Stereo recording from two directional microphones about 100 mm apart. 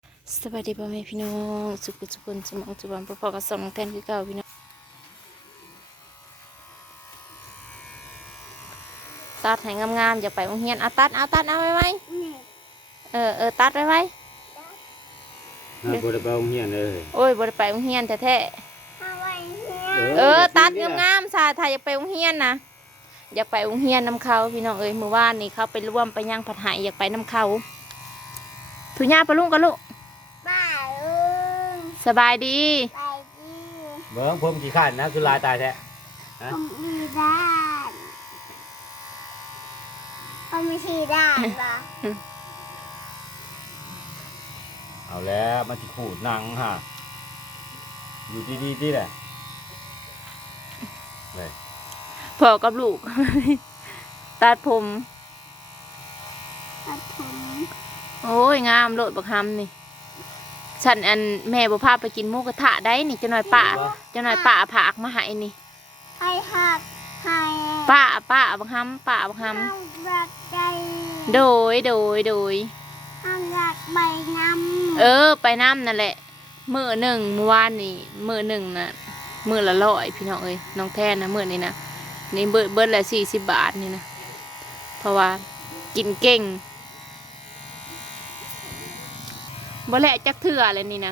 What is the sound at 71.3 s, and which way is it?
Speech, 10° left (ahead or behind).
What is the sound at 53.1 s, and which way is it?
Speech, 15° left (ahead or behind).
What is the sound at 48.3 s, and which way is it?
Speech, 40° left (ahead or behind).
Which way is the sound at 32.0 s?
5° left (ahead or behind).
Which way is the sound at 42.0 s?
5° right (ahead or behind).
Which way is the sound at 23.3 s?
15° right (ahead or behind).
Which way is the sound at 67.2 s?
35° left (ahead or behind).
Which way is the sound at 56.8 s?
45° left (ahead or behind).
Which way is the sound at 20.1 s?
15° right (ahead or behind).